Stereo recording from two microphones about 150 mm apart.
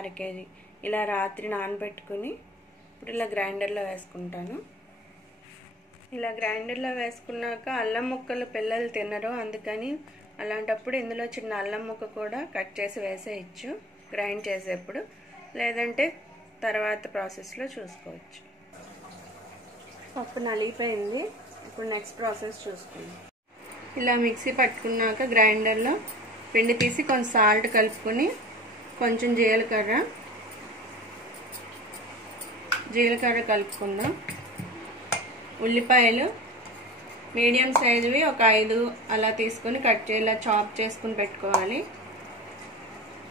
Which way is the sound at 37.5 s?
45° right (ahead or behind).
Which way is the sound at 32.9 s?
60° right (ahead or behind).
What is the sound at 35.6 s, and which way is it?
A woman's voice, 55° right (ahead or behind).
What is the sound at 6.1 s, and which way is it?
A woman's voice, 5° left (ahead or behind).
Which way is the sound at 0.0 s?
10° left (ahead or behind).